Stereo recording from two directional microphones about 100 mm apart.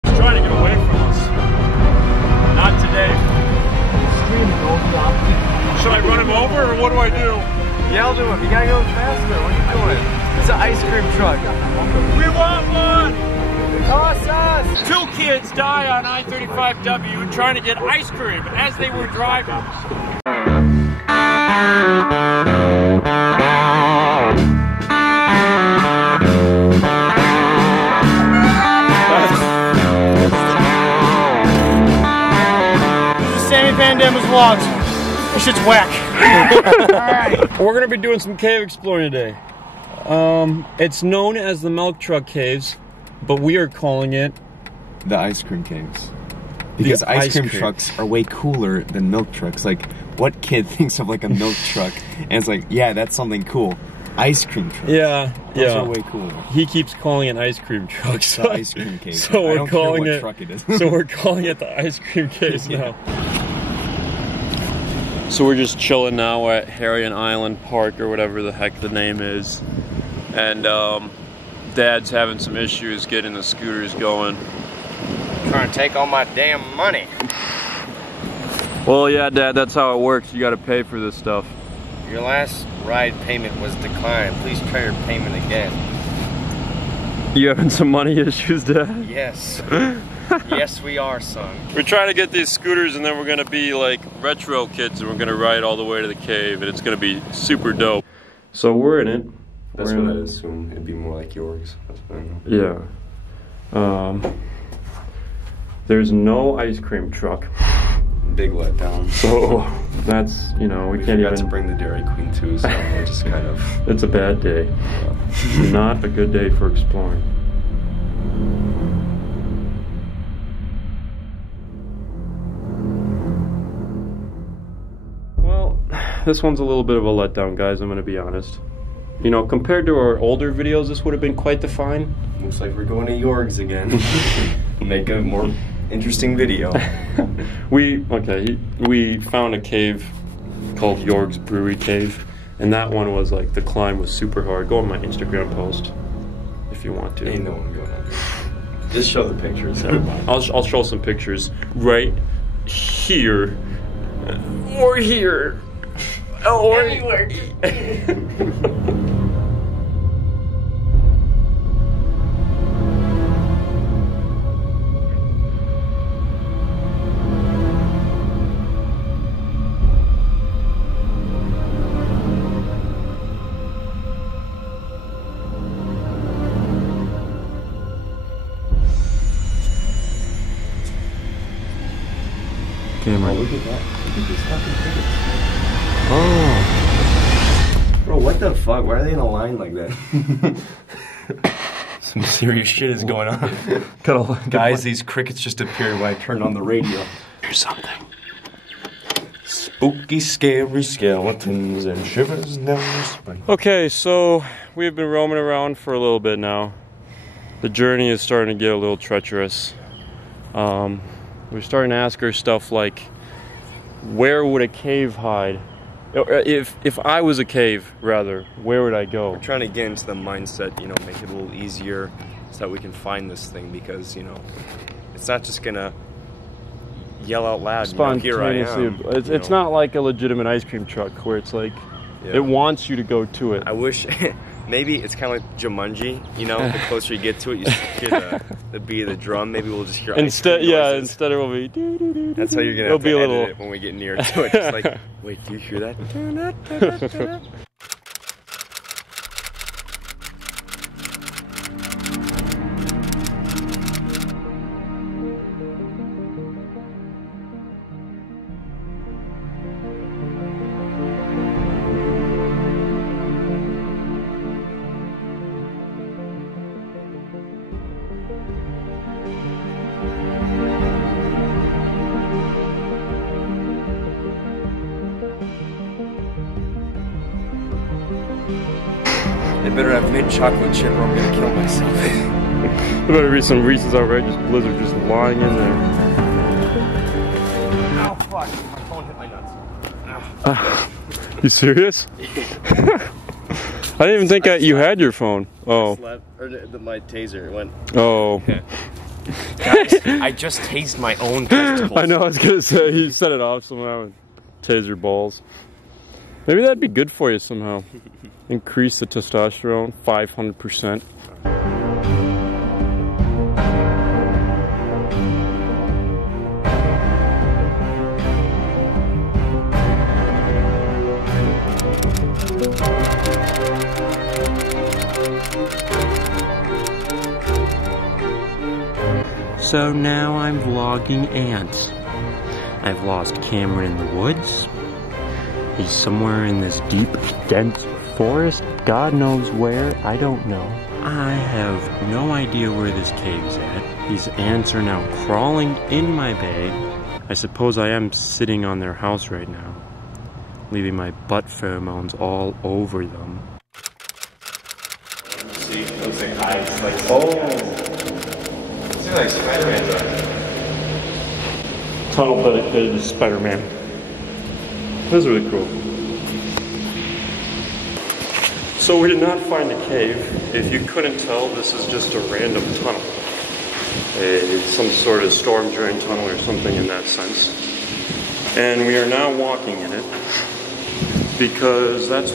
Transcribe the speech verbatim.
He's trying to get away from us. Not today. Should I run him over or what do I do? Yell to him. You gotta go faster. What are you doing? It's an ice cream truck. We want one! Toss us! Two kids die on I thirty-five W trying to get ice cream as they were driving. Sammy Van Damme's vlogs. This shit's whack. Alright. We're gonna be doing some cave exploring today. Um, it's known as the Milk Truck Caves, but we are calling it the Ice Cream Caves. Because ice, ice cream, cream trucks are way cooler than milk trucks. Like, what kid thinks of like a milk truck and it's like, yeah, that's something cool. Ice cream trucks. Yeah, Those yeah. are way cooler. He keeps calling it ice cream trucks. The Ice Cream Caves. So we're I don't calling care what it, truck it is. So we're calling it the Ice Cream Caves yeah. now. So we're just chilling now at Harriet Island Park or whatever the heck the name is. And um, Dad's having some issues getting the scooters going. Trying to take all my damn money. Well, yeah, Dad, that's how it works. You got to pay for this stuff. Your last ride payment was declined. Please try your payment again. You having some money issues, Dad? Yes. Yes, we are, son. We're trying to get these scooters and then we're gonna be like retro kids and we're gonna ride all the way to the cave and it's gonna be super dope. So we're in it. That's we're what I'd assume. It'd be more like yours. That's what I know. Yeah. Um, there's no ice cream truck. Big letdown. So that's, you know, we, we can't even to bring the Dairy Queen too, so we're just kind of. It's a bad day. Yeah. Not a good day for exploring. This one's a little bit of a letdown, guys, I'm gonna be honest. You know, compared to our older videos, this would have been quite the find. Looks like we're going to Yorgs again. Make a more interesting video. we, okay, we found a cave called Yorgs Brewery Cave, and that one was like, the climb was super hard. Go on my Instagram post if you want to. Ain't no one going on here. Just show the pictures, everybody. I'll, I'll show some pictures right here, or here. Oh, anywhere. Camera. Oh, look at that. Look at this fucking thing. Oh. Bro, what the fuck? Why are they in a line like that? Some serious shit is going on. Guys, these crickets just appeared when I turned on the radio. Here's something. Spooky, scary skeletons and shivers never spring. Okay, so we've been roaming around for a little bit now. The journey is starting to get a little treacherous. Um, we're starting to ask her stuff like, where would a cave hide? If if I was a cave, rather, where would I go? We're trying to get into the mindset, you know, make it a little easier so that we can find this thing, because, you know, it's not just gonna yell out loud, you know, here I am. It's, it's not like a legitimate ice cream truck where it's like, yeah. It wants you to go to it. I wish, maybe it's kind of like Jumanji, you know, the closer you get to it, you hear the, the beat of the drum. Maybe we'll just hear instead, ice cream yeah, noises. Instead it will be. Doo, doo, doo, That's how you're gonna have to edit little... it when we get near to it. It's like, wait, do you hear that? They better have mint chocolate chip or I'm gonna kill myself. There better be some Reese's Outrageous Blizzard just lying in there. Ow, fuck. My phone hit my nuts. Uh, you serious? I didn't even think I, you had your phone. Oh. Slept, or the, my taser went. Oh. Yeah. Guys, I just tased my own testicles. I know, I was gonna say, you set it off somehow and taser balls. Maybe that'd be good for you somehow. Increase the testosterone five hundred percent. So now I'm vlogging ants. I've lost Cameron in the woods. He's somewhere in this deep, dense forest. God knows where, I don't know. I have no idea where this cave's at. These ants are now crawling in my bag. I suppose I am sitting on their house right now, leaving my butt pheromones all over them. See, it looks like eyes, like, oh! It's like Spider-Man driving. Tunnel dedicated to Spider-Man. This is really cool. So we did not find a cave. If you couldn't tell, this is just a random tunnel. A, some sort of storm drain tunnel or something in that sense. And we are now walking in it because that's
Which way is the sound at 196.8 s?
10° right (ahead or behind).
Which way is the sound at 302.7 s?
50° left (ahead or behind).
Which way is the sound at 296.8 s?
10° left (ahead or behind).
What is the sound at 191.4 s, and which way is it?
Speech, 15° right (ahead or behind).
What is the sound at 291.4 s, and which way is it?
Speech, 20° left (ahead or behind).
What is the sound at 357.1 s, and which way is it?
Sewing machine, centre (ahead or behind).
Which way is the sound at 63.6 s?
20° left (ahead or behind).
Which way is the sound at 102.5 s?
15° left (ahead or behind).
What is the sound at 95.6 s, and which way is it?
Speech, 5° left (ahead or behind).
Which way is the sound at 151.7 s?
15° left (ahead or behind).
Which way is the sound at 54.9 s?
20° right (ahead or behind).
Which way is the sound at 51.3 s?
15° right (ahead or behind).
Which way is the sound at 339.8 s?
35° left (ahead or behind).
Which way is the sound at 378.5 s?
15° left (ahead or behind).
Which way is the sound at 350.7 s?
20° left (ahead or behind).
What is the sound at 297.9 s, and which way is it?
Speech, 20° left (ahead or behind).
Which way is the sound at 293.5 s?
15° left (ahead or behind).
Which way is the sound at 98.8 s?
10° right (ahead or behind).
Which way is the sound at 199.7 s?
20° left (ahead or behind).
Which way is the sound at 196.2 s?
15° left (ahead or behind).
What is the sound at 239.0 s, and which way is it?
Speech, 15° left (ahead or behind).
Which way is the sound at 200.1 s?
Centre (ahead or behind).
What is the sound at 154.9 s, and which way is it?
Speech, 20° left (ahead or behind).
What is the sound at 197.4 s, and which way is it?
Whispering, 5° left (ahead or behind).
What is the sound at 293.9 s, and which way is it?
Speech, 15° left (ahead or behind).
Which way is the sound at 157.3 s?
15° left (ahead or behind).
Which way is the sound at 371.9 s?
15° left (ahead or behind).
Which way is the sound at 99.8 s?
20° left (ahead or behind).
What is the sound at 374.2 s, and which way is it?
Speech, 20° left (ahead or behind).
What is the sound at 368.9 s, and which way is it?
A man's voice, 20° left (ahead or behind).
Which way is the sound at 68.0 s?
Centre (ahead or behind).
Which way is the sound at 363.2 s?
5° left (ahead or behind).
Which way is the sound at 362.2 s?
15° right (ahead or behind).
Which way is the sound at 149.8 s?
20° left (ahead or behind).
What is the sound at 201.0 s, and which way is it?
Speech, 20° right (ahead or behind).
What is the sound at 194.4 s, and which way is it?
Speech, 5° left (ahead or behind).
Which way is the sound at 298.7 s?
15° left (ahead or behind).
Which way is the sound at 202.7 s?
15° left (ahead or behind).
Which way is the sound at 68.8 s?
20° left (ahead or behind).